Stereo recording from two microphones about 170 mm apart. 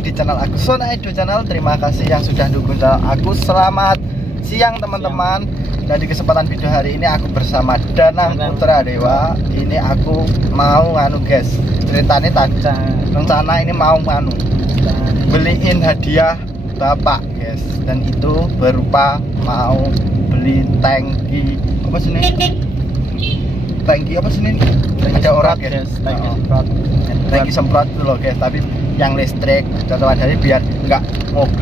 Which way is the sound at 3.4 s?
15° left (ahead or behind).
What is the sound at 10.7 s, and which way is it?
Speech, 25° left (ahead or behind).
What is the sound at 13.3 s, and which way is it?
Speech, 15° left (ahead or behind).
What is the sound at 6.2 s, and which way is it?
Speech, 20° left (ahead or behind).